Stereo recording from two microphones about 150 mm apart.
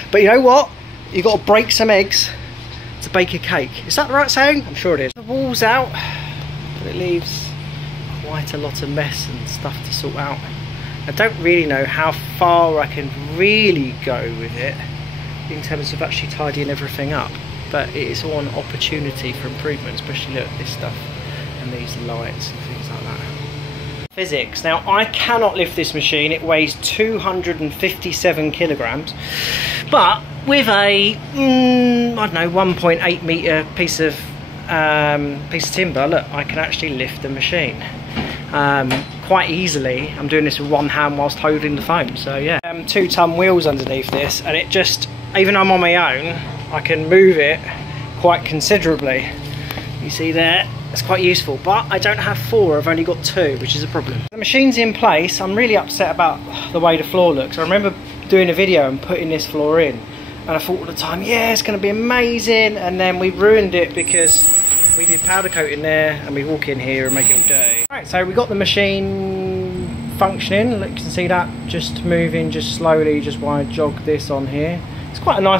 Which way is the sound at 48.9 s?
5° right (ahead or behind).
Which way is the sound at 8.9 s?
5° right (ahead or behind).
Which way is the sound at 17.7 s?
Centre (ahead or behind).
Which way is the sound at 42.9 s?
10° right (ahead or behind).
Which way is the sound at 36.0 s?
Centre (ahead or behind).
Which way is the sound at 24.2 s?
15° right (ahead or behind).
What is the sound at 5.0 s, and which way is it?
Speech, 10° right (ahead or behind).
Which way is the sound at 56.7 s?
5° right (ahead or behind).